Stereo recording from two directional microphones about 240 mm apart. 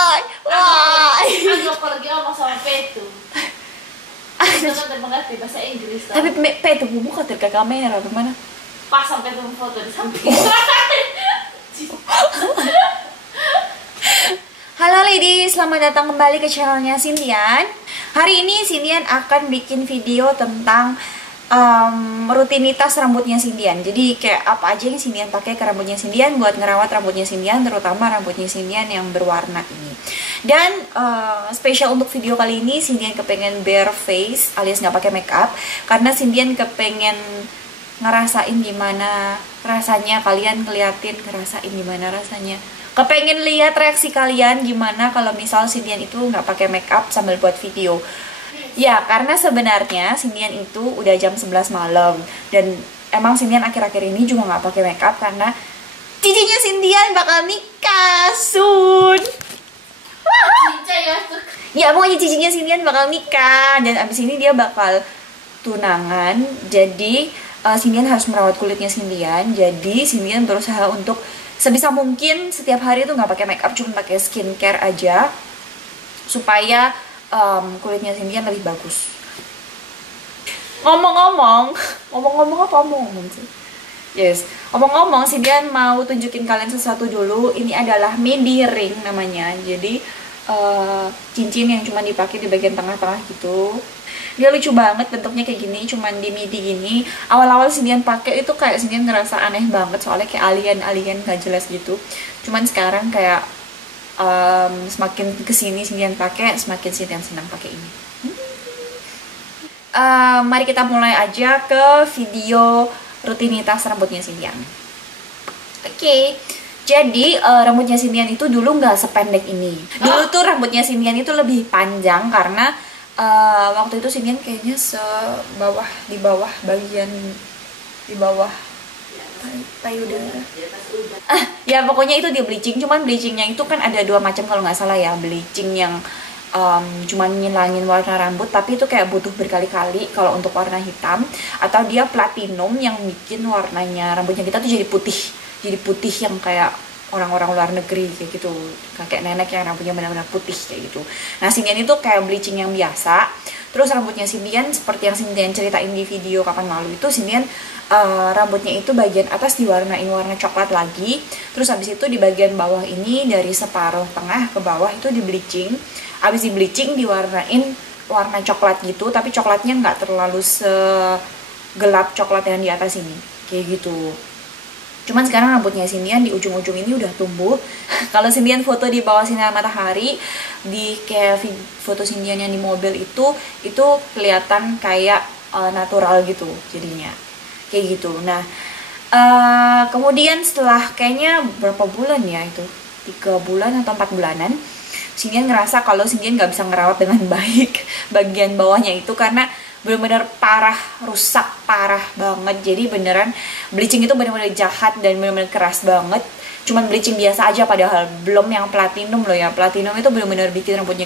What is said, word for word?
Ay, ano ko lagi ako sama Peto? Ito na mga tiba sa English. Tapi Peto, bubuka tayo ka kamera. Bagaimana? Pasang Peto mo foto di samping. Halo ladies, selamat datang kembali ke channelnya Sintian. Hari ini Sintian akan bikin video tentang um, rutinitas rambutnya Sintian. Jadi kayak apa aja yang Sintian pakai ke rambutnya Sintian buat ngerawat rambutnya Sintian, terutama rambutnya Sintian yang berwarna ini. Dan uh, spesial untuk video kali ini Sintian kepengen bare face alias nggak pakai make up karena Sintian kepengen ngerasain gimana rasanya kalian ngeliatin, ngerasain gimana rasanya. Kepengen lihat reaksi kalian gimana kalau misal Sintian itu nggak pakai make up sambil buat video. Ya, karena sebenarnya Sintian itu udah jam sebelas malam dan emang Sintian akhir-akhir ini juga nggak pakai make up karena cicinya Sintian bakal nikah soon. Ya, pokoknya cicinya Sintian bakal nikah dan abis ini dia bakal tunangan. Jadi uh, Sintian harus merawat kulitnya Sintian. Jadi Sintian berusaha untuk sebisa mungkin setiap hari tuh nggak pakai make up, cuma pakai skincare aja supaya um, kulitnya Sintian lebih bagus. Ngomong-ngomong, ngomong-ngomong apa ngomong sih? Yes, ngomong-ngomong Sintian mau tunjukin kalian sesuatu dulu. Ini adalah midi ring namanya. Jadi uh, cincin yang cuma dipakai di bagian tengah-tengah gitu. Dia lucu banget bentuknya kayak gini, cuman di midi gini. Awal-awal Sintian pakai itu kayak Sintian ngerasa aneh banget soalnya kayak alien-alien gak jelas gitu. Cuman sekarang kayak um, semakin kesini Sintian pakai, semakin Sintian senang pakai ini. Uh, mari kita mulai aja ke video rutinitas rambutnya Sintian. Oke. Okay. Jadi uh, rambutnya Sintian itu dulu nggak sependek ini. Dulu tuh rambutnya Sintian itu lebih panjang karena Uh, waktu itu Sintian kayaknya sebawah di bawah bagian di bawah payudara. Ah, ya pokoknya itu dia bleaching. Cuman bleachingnya itu kan ada dua macam kalau nggak salah ya. Bleaching yang um, cuman ngilangin warna rambut, tapi itu kayak butuh berkali-kali kalau untuk warna hitam. Atau dia platinum yang bikin warnanya rambutnya kita tuh jadi putih, jadi putih yang kayak orang-orang luar negeri kayak gitu, kakek nenek yang rambutnya benar-benar putih kayak gitu. Nah Sintian itu kayak bleaching yang biasa. Terus rambutnya Sintian seperti yang Sintian ceritain di video kapan lalu itu, Sintian uh, rambutnya itu bagian atas diwarnain warna coklat lagi. Terus habis itu di bagian bawah ini dari separuh tengah ke bawah itu di bleaching. Habis di bleaching diwarnain warna coklat gitu, tapi coklatnya nggak terlalu segelap coklat yang di atas ini kayak gitu. Cuman sekarang rambutnya Sintian di ujung-ujung ini udah tumbuh. Kalau Sintian foto di bawah sinar matahari, di kayak foto Sintian yang di mobil itu, itu kelihatan kayak uh, natural gitu jadinya. Kayak gitu. Nah, uh, kemudian setelah kayaknya berapa bulan ya itu? tiga bulan atau empat bulanan, Sintian ngerasa kalau Sintian nggak bisa ngerawat dengan baik bagian bawahnya itu karena bener-bener parah, rusak parah banget. Jadi beneran bleaching itu bener-bener jahat dan bener-bener keras banget. Cuman bleaching biasa aja padahal belum yang platinum loh ya. Platinum itu bener-bener bikin rambutnya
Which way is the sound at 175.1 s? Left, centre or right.
Centre.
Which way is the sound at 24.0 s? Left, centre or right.
Centre.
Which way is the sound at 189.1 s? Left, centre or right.
Centre.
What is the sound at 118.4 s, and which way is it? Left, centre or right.
A woman's voice, centre.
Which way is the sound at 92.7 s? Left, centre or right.
Centre.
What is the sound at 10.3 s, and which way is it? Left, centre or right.
Chuckle, centre.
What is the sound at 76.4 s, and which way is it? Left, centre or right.
A woman's voice, centre.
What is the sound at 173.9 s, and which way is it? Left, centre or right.
Speech, right.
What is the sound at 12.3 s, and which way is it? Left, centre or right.
A woman's voice, centre.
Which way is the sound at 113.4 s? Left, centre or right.
Centre.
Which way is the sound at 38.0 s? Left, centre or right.
Centre.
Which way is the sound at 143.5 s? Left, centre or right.
Centre.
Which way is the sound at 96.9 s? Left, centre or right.
Centre.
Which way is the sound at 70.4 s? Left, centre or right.
Centre.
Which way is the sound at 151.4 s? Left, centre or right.
Centre.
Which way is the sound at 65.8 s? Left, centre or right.
Centre.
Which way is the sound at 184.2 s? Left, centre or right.
Centre.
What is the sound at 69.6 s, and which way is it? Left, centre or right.
Speech, right.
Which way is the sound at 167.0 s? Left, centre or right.
Centre.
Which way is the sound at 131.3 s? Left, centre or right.
Centre.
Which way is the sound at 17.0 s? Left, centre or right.
Right.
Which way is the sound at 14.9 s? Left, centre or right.
Centre.